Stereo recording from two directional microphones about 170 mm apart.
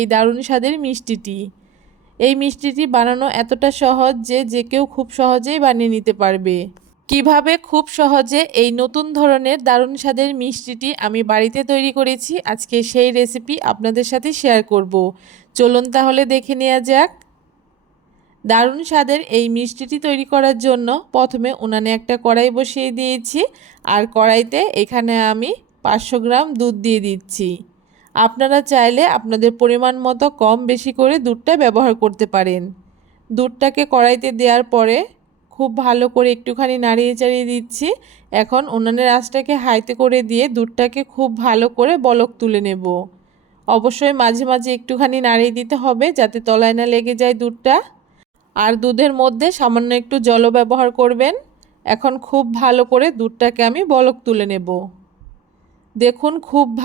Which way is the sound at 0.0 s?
45° right (ahead or behind).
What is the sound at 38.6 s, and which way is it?
Speech, 30° right (ahead or behind).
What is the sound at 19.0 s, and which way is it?
Speech, 45° right (ahead or behind).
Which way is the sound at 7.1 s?
55° right (ahead or behind).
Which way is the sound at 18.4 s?
45° right (ahead or behind).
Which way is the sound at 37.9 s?
45° right (ahead or behind).